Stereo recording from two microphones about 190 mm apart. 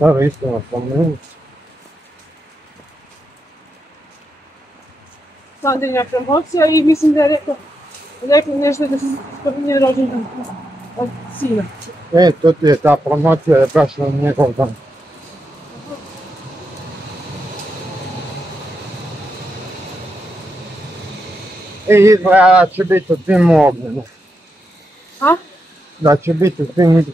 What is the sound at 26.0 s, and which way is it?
Speech, 15° right (ahead or behind).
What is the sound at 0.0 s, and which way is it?
Speech, 15° right (ahead or behind).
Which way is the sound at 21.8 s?
15° right (ahead or behind).